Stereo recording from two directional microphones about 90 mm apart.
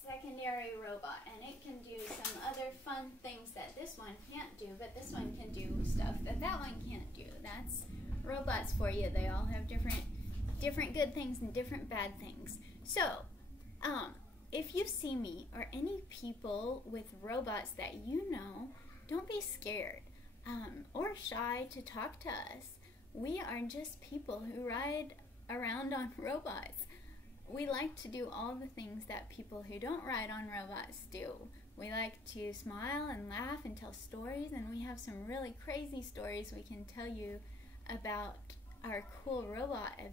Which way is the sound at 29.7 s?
30° left (ahead or behind).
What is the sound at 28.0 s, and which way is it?
Speech, 45° left (ahead or behind).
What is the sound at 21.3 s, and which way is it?
A woman's voice, 30° left (ahead or behind).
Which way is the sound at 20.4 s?
25° left (ahead or behind).